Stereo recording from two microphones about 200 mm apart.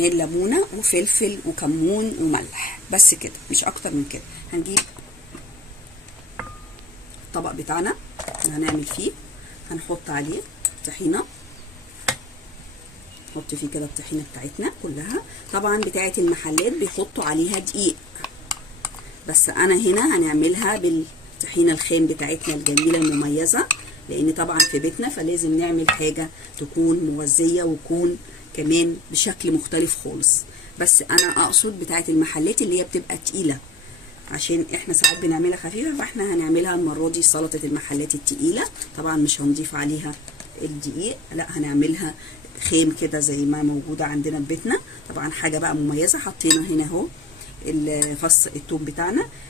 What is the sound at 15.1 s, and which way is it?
Speech, 55° left (ahead or behind).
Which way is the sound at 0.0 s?
50° left (ahead or behind).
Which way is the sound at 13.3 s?
50° left (ahead or behind).